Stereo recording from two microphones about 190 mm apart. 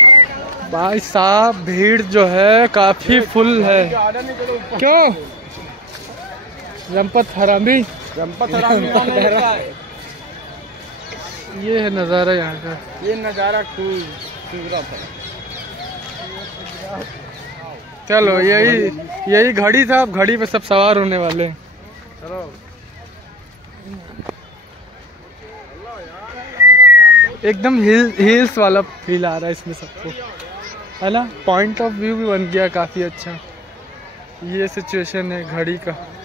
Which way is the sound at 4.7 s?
50° right (ahead or behind).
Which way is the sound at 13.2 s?
65° right (ahead or behind).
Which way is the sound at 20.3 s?
25° right (ahead or behind).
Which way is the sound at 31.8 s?
10° right (ahead or behind).